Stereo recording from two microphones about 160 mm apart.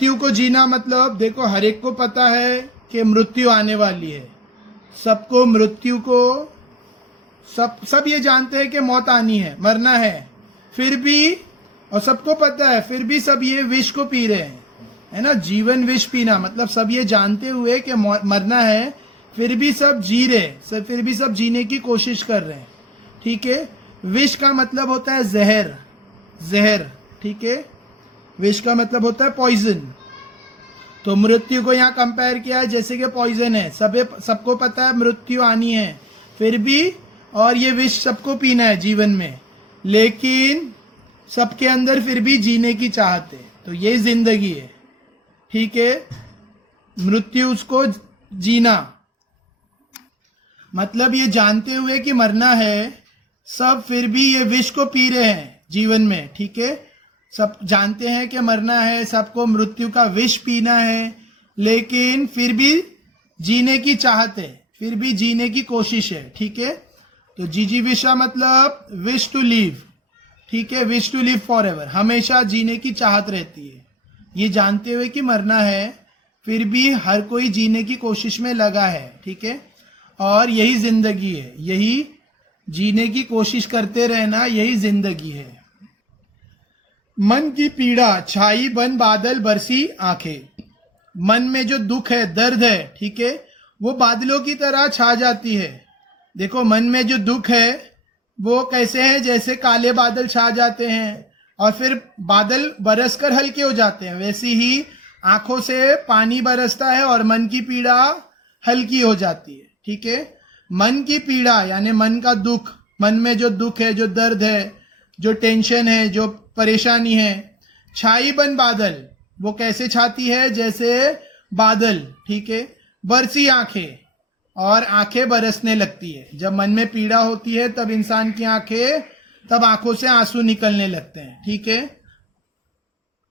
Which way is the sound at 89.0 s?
35° right (ahead or behind).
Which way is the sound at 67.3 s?
45° right (ahead or behind).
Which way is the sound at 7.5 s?
40° right (ahead or behind).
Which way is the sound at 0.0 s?
40° right (ahead or behind).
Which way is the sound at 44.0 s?
35° right (ahead or behind).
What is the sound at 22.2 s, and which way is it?
A man's voice, 35° right (ahead or behind).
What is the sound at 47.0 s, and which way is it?
Speech, 40° right (ahead or behind).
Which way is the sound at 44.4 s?
30° right (ahead or behind).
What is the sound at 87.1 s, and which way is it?
A man's voice, 40° right (ahead or behind).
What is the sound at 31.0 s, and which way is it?
A man's voice, 40° right (ahead or behind).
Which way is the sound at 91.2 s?
40° right (ahead or behind).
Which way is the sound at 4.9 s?
40° right (ahead or behind).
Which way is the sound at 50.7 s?
50° right (ahead or behind).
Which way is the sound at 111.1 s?
30° right (ahead or behind).